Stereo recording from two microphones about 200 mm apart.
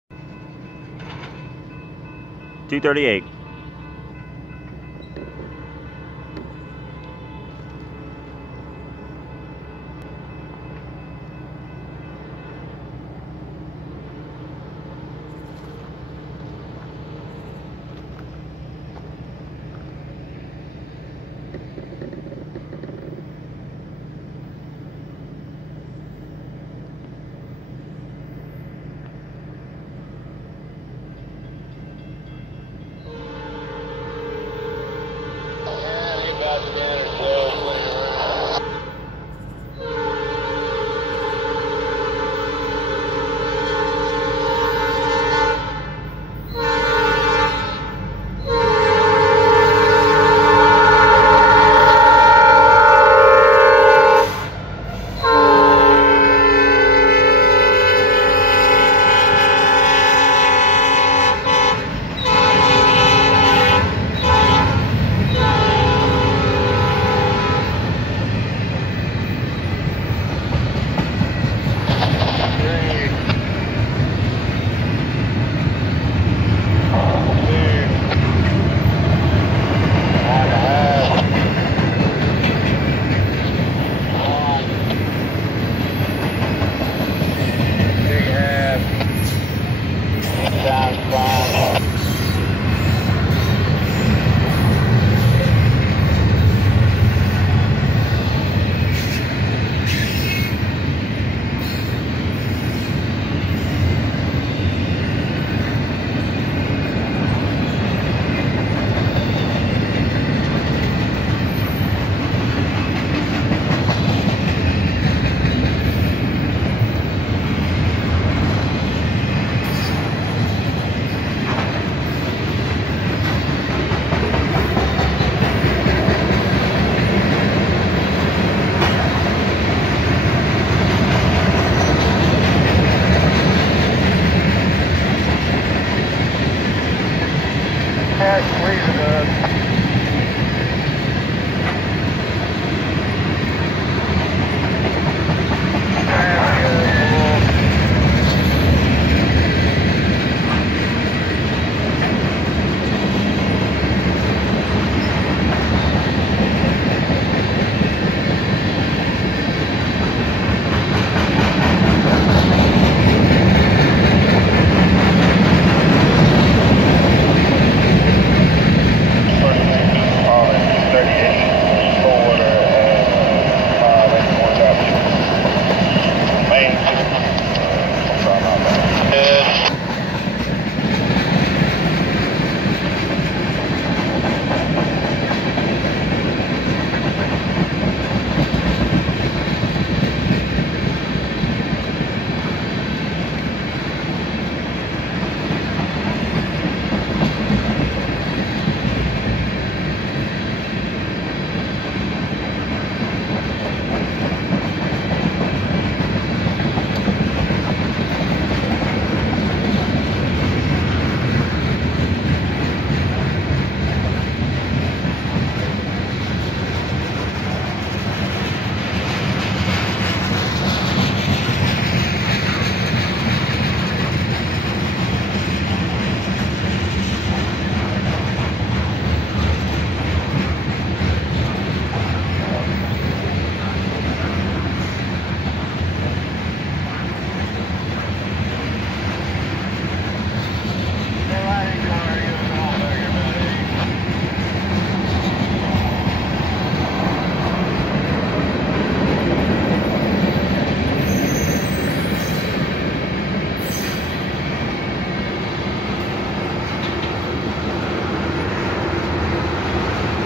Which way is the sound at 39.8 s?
30° right (ahead or behind).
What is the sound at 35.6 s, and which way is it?
Music, 20° right (ahead or behind).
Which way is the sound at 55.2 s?
20° left (ahead or behind).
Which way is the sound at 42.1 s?
30° right (ahead or behind).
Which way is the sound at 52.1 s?
20° right (ahead or behind).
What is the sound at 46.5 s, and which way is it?
Train, 15° right (ahead or behind).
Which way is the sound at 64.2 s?
35° left (ahead or behind).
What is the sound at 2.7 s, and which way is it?
Speech, 5° right (ahead or behind).